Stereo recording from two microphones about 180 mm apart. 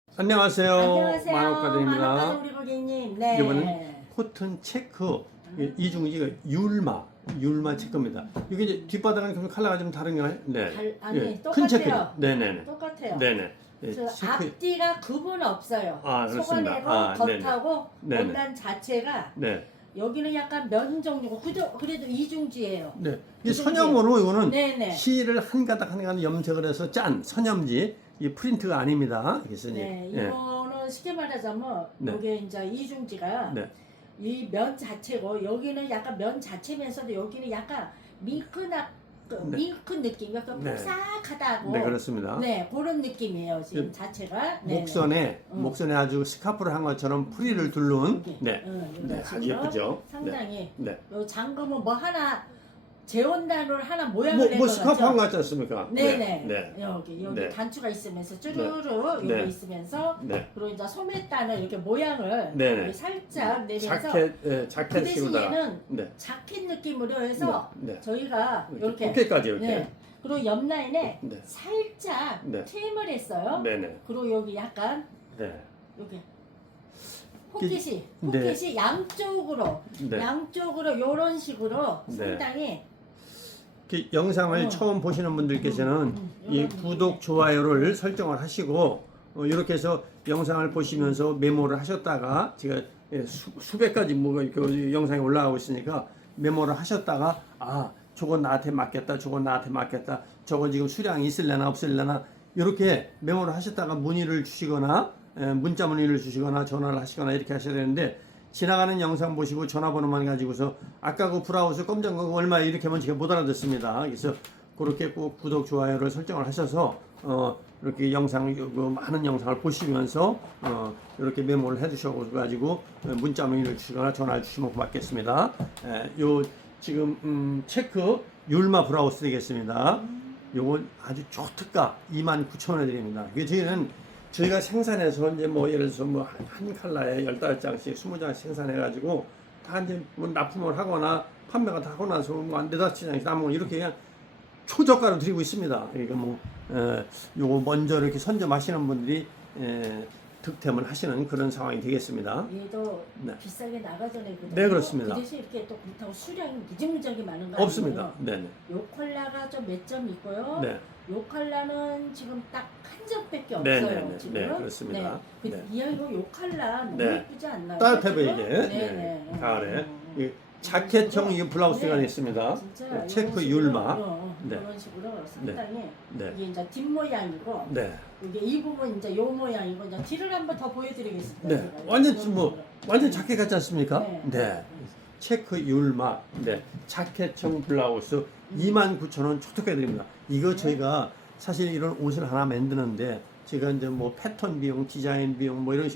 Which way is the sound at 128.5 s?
15° right (ahead or behind).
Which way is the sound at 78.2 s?
20° right (ahead or behind).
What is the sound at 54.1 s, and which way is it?
Speech, 15° right (ahead or behind).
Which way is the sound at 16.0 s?
15° right (ahead or behind).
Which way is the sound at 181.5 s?
15° right (ahead or behind).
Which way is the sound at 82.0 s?
20° right (ahead or behind).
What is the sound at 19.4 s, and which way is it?
A man's voice, 15° right (ahead or behind).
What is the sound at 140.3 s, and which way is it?
Speech, 15° right (ahead or behind).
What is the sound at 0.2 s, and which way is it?
A woman's voice, 20° right (ahead or behind).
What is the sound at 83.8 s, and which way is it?
Speech, 20° right (ahead or behind).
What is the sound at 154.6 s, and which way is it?
Speech, 15° right (ahead or behind).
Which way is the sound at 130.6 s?
15° right (ahead or behind).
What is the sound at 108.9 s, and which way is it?
Speech, 15° right (ahead or behind).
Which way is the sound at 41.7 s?
15° right (ahead or behind).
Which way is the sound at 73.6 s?
15° right (ahead or behind).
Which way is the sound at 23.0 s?
20° right (ahead or behind).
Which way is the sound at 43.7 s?
20° right (ahead or behind).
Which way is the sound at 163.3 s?
15° right (ahead or behind).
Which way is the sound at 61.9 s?
20° right (ahead or behind).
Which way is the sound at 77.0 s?
15° right (ahead or behind).